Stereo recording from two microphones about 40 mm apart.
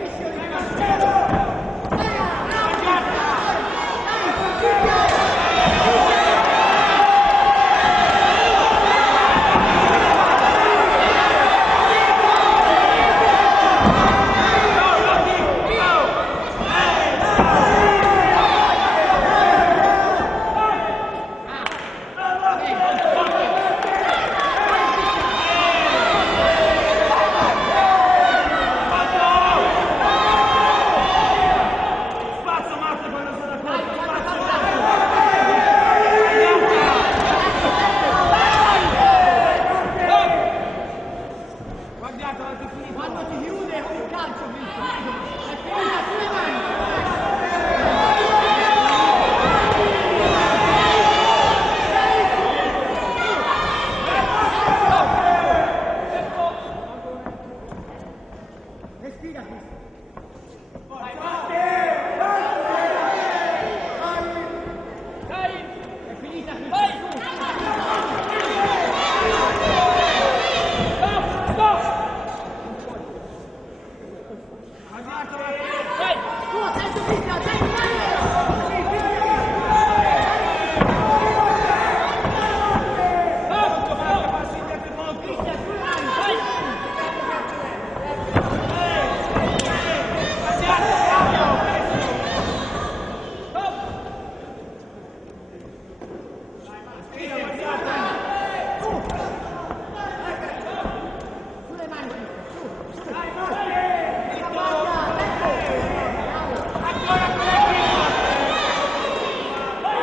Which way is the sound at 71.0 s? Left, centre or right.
Centre.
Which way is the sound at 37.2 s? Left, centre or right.
Right.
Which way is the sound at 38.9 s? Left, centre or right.
Right.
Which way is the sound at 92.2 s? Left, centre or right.
Right.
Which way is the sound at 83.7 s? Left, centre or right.
Centre.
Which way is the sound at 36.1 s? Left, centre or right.
Right.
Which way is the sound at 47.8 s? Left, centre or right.
Right.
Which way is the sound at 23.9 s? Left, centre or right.
Centre.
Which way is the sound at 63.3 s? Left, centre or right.
Right.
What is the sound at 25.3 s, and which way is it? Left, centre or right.
Run, right.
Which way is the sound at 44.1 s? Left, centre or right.
Right.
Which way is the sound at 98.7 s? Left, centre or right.
Centre.